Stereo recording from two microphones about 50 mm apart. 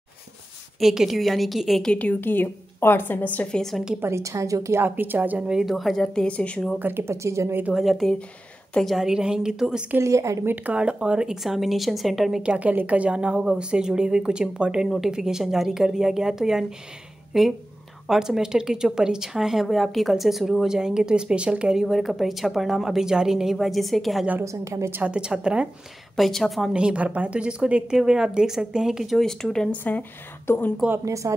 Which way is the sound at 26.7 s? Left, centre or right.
Right.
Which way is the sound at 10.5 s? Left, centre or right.
Right.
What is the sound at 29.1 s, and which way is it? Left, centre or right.
Speech, centre.